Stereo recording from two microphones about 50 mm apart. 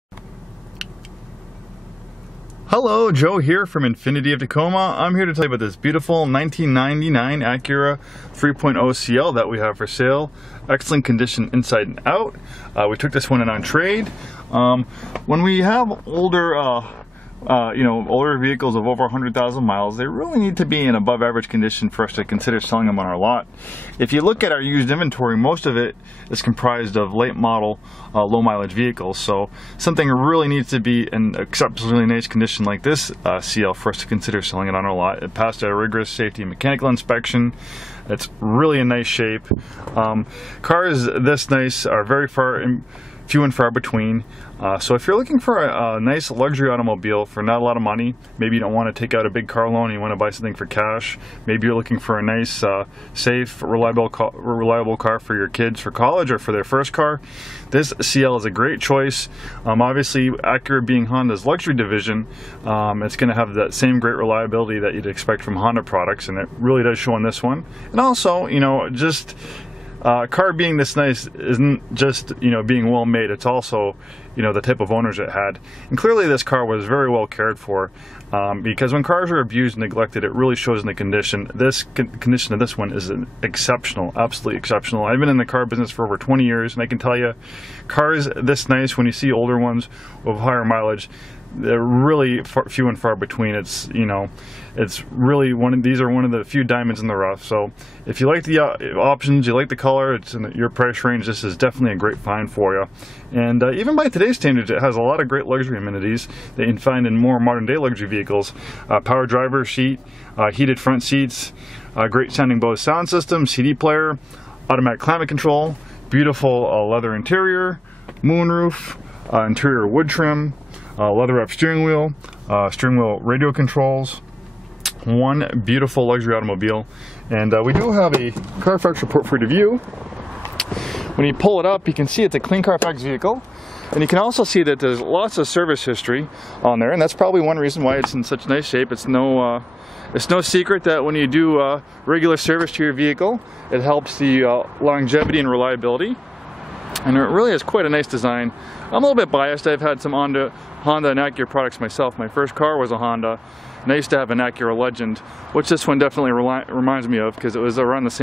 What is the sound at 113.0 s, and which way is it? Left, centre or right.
Speech, centre.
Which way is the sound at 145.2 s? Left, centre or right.
Centre.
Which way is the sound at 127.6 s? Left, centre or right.
Right.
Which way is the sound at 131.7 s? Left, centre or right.
Left.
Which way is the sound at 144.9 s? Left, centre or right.
Right.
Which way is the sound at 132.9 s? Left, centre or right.
Centre.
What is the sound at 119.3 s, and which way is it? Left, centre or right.
Speech, centre.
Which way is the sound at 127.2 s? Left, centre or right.
Right.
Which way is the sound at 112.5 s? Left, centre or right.
Centre.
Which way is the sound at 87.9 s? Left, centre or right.
Centre.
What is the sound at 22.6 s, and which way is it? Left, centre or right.
Speech, left.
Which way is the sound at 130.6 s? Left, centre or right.
Centre.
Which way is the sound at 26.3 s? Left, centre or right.
Left.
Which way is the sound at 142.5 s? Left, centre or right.
Centre.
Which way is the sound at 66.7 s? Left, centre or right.
Centre.